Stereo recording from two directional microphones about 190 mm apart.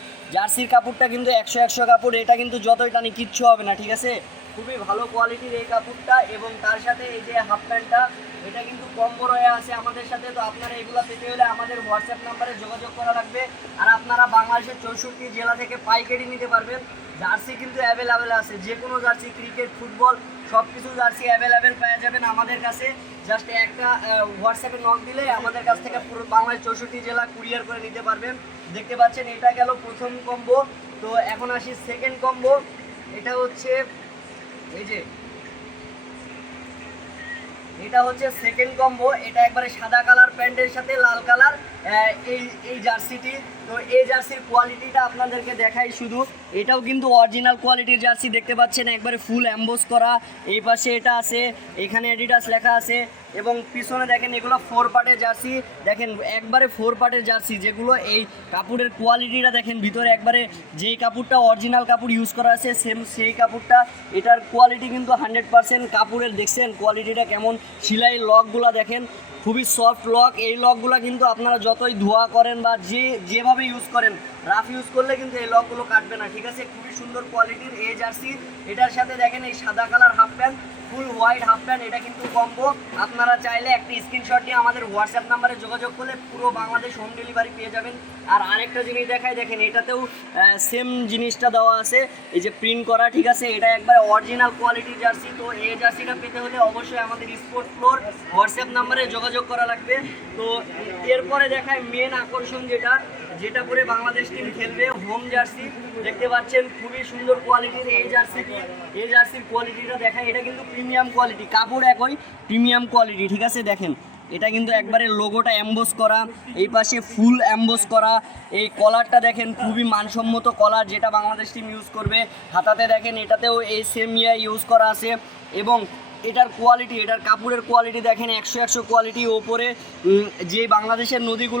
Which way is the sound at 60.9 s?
35° left (ahead or behind).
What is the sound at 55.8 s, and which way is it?
A man's voice, 40° left (ahead or behind).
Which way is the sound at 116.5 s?
20° left (ahead or behind).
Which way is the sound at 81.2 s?
5° right (ahead or behind).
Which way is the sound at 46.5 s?
40° left (ahead or behind).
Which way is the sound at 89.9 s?
35° left (ahead or behind).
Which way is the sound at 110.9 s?
20° left (ahead or behind).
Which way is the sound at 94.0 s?
Centre (ahead or behind).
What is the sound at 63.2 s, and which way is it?
Speech, 20° left (ahead or behind).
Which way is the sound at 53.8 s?
10° left (ahead or behind).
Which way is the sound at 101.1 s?
Centre (ahead or behind).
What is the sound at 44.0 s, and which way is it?
Speech, 15° left (ahead or behind).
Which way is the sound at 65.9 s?
35° left (ahead or behind).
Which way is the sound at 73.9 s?
10° left (ahead or behind).